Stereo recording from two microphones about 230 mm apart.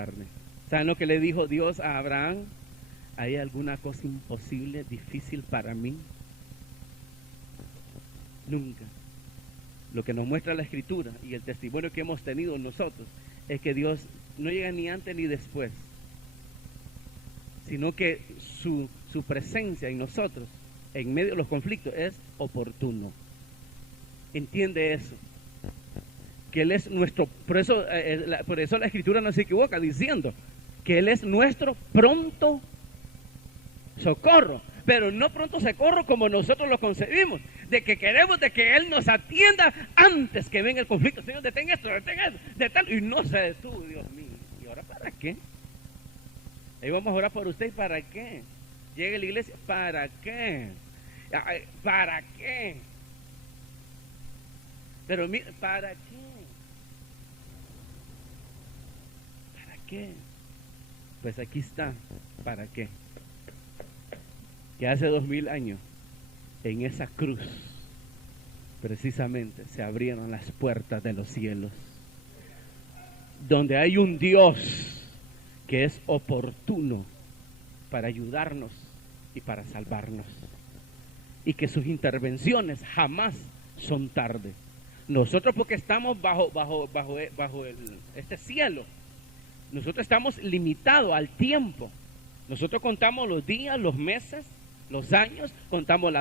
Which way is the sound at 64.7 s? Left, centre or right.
Left.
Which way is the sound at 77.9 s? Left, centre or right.
Left.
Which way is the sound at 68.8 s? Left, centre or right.
Left.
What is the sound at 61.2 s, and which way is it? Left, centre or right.
Speech, left.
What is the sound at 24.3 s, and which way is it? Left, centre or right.
A man's voice, left.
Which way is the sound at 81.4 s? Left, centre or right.
Left.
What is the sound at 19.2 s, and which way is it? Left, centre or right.
A man's voice, left.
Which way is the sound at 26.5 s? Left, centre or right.
Left.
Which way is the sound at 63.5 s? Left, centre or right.
Left.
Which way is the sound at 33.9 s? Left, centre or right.
Left.